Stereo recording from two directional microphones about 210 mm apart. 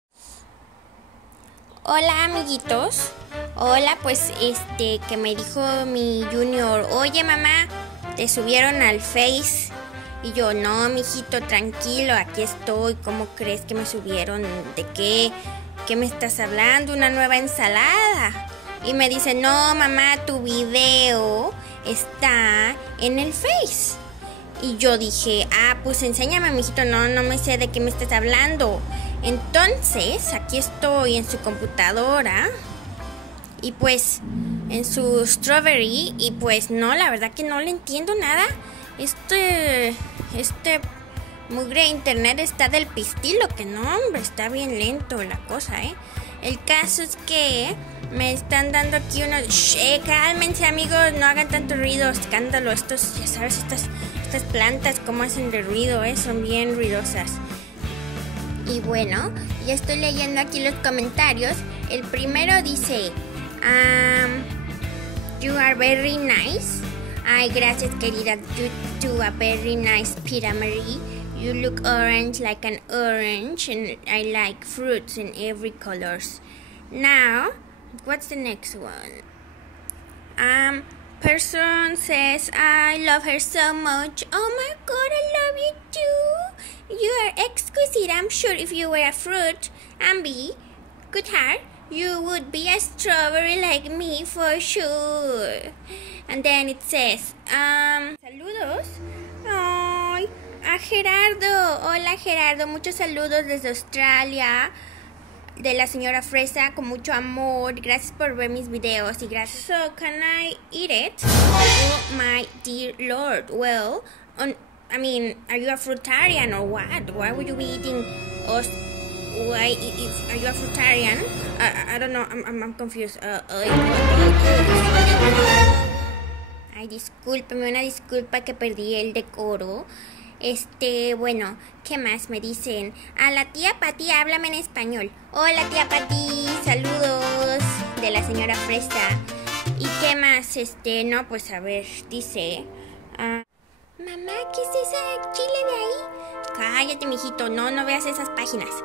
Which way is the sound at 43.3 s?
25° right (ahead or behind).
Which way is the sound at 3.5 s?
25° right (ahead or behind).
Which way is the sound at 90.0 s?
25° right (ahead or behind).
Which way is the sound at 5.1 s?
30° right (ahead or behind).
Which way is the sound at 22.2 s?
25° right (ahead or behind).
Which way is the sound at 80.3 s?
25° right (ahead or behind).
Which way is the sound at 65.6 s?
30° right (ahead or behind).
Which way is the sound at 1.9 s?
20° right (ahead or behind).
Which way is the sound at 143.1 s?
30° right (ahead or behind).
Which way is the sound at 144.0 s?
30° right (ahead or behind).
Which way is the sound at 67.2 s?
25° right (ahead or behind).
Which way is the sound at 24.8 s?
25° right (ahead or behind).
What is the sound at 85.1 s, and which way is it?
Child singing, 25° right (ahead or behind).